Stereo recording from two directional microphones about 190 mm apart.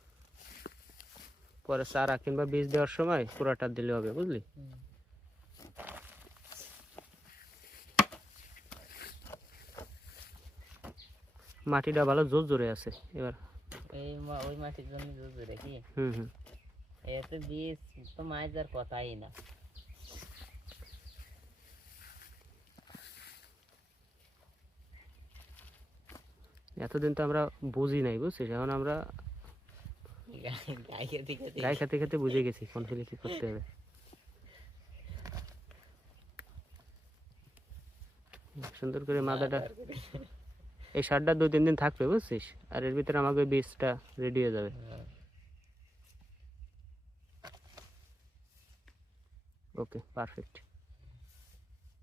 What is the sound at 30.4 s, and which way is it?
Speech, 30° right (ahead or behind).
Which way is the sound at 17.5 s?
30° right (ahead or behind).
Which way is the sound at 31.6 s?
10° right (ahead or behind).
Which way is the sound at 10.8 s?
10° right (ahead or behind).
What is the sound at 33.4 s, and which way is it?
Speech, 10° right (ahead or behind).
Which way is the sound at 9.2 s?
10° left (ahead or behind).